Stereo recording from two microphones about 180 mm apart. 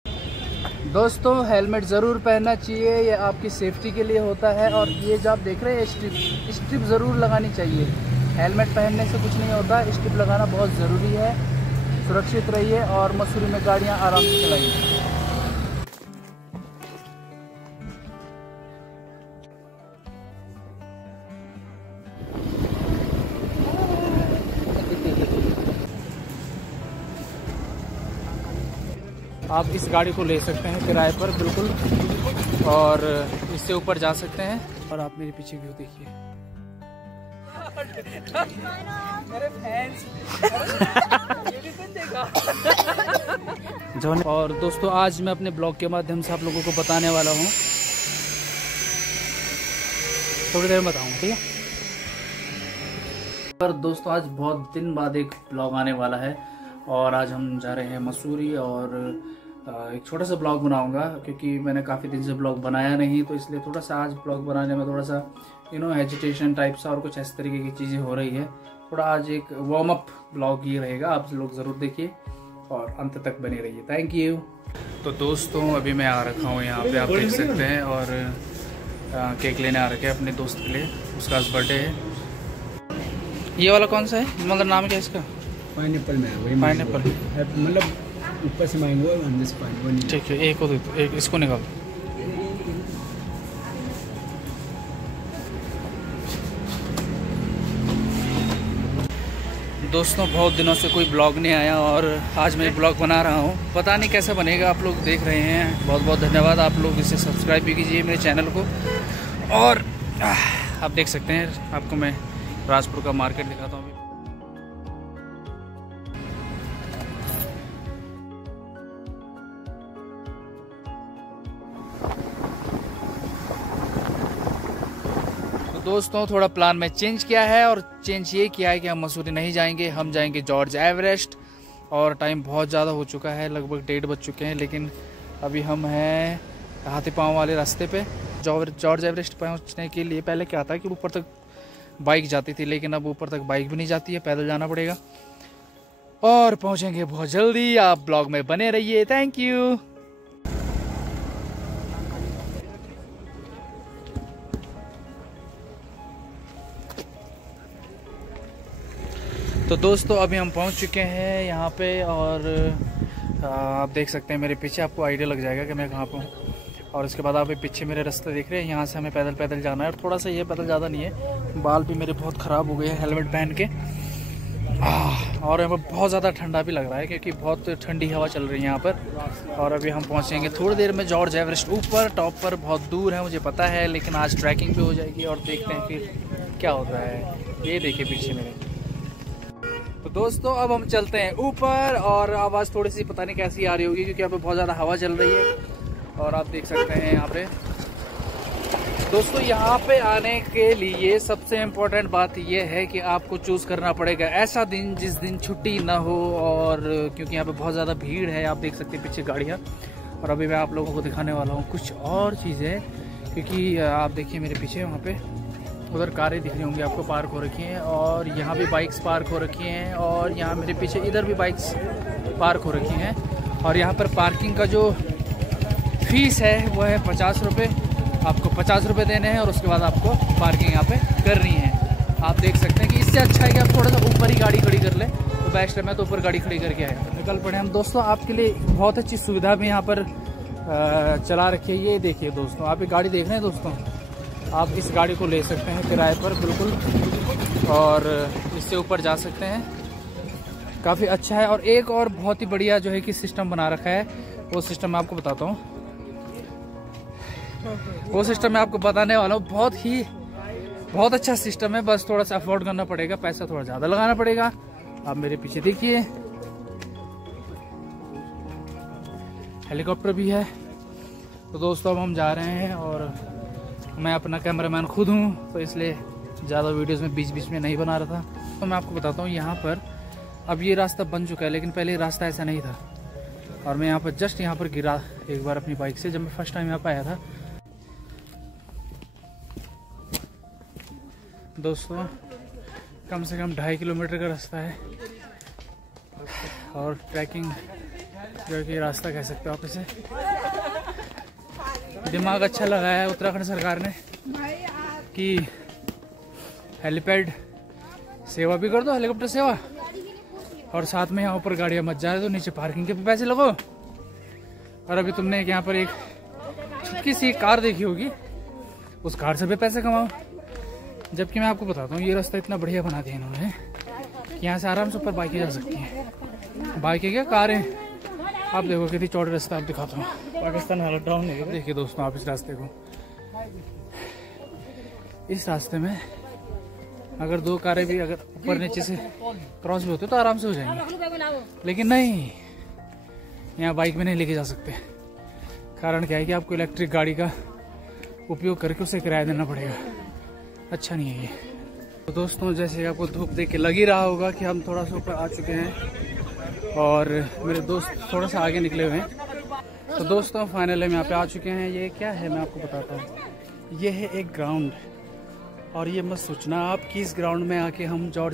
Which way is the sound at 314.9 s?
5° left (ahead or behind).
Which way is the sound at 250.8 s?
15° left (ahead or behind).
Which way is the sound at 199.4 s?
5° left (ahead or behind).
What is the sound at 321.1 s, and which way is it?
Speech, 10° left (ahead or behind).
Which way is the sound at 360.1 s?
5° left (ahead or behind).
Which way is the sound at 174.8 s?
Centre (ahead or behind).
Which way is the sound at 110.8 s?
10° left (ahead or behind).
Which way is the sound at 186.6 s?
Centre (ahead or behind).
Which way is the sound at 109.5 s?
15° left (ahead or behind).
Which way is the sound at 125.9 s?
5° left (ahead or behind).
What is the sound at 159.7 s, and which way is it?
Speech, 5° left (ahead or behind).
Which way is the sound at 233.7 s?
20° left (ahead or behind).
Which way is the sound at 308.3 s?
5° left (ahead or behind).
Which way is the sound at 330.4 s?
55° right (ahead or behind).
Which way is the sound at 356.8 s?
5° left (ahead or behind).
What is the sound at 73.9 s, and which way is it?
Speech, 5° left (ahead or behind).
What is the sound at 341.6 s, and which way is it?
A woman's voice, 5° left (ahead or behind).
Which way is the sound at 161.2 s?
15° left (ahead or behind).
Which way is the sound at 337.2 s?
5° left (ahead or behind).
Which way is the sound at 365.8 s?
5° left (ahead or behind).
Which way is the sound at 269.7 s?
5° left (ahead or behind).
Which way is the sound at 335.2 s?
10° left (ahead or behind).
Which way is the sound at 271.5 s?
5° left (ahead or behind).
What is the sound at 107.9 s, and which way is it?
Speech, 5° left (ahead or behind).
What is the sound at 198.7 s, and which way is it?
Vehicle, 45° right (ahead or behind).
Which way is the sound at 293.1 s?
5° left (ahead or behind).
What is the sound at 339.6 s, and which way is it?
A man's voice, 5° left (ahead or behind).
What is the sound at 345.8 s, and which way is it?
Speech, 10° left (ahead or behind).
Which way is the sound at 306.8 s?
5° left (ahead or behind).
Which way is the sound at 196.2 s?
5° left (ahead or behind).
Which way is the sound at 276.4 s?
10° left (ahead or behind).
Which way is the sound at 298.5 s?
5° left (ahead or behind).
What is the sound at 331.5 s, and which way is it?
A woman's voice, 5° left (ahead or behind).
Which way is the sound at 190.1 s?
Centre (ahead or behind).